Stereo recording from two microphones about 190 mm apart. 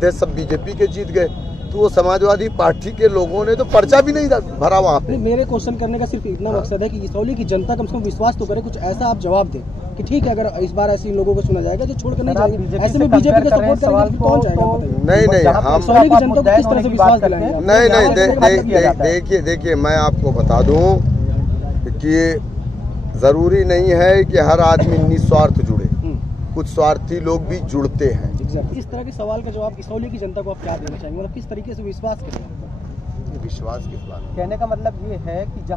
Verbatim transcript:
सब बीजेपी के जीत गए, तो वो समाजवादी पार्टी के लोगों ने तो पर्चा भी नहीं भरा वहाँ पे। मेरे क्वेश्चन करने का सिर्फ इतना मकसद है कि इसौली की जनता कम से कम विश्वास तो करे, कुछ ऐसा आप जवाब दें कि ठीक है, अगर इस बार ऐसे लोगों को चुना जाएगा जो छोड़ कर नहीं जाएंगे, ऐसे में बीजेपी का सपोर्ट करेंगे कौन जाएगा? नहीं नहीं, हम इसौली की जनता को किस तरह से विश्वास दिलाएंगे? नहीं नहीं, देखिए देखिए मैं आपको बता दूं कि जरूरी नहीं है कि हर आदमी निस्वार्थ जुड़े, कुछ स्वार्थी लोग भी जुड़ते हैं। इस तरह के सवाल का जवाब इसौली की जनता को आप क्या देना चाहेंगे, मतलब किस तरीके से विश्वास करेंगे? विश्वास किस बात? कहने का मतलब ये है कि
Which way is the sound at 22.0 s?
Centre (ahead or behind).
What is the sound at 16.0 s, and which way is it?
Speech, 10° right (ahead or behind).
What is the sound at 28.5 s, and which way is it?
Speech, 35° left (ahead or behind).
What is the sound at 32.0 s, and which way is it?
Speech, 40° left (ahead or behind).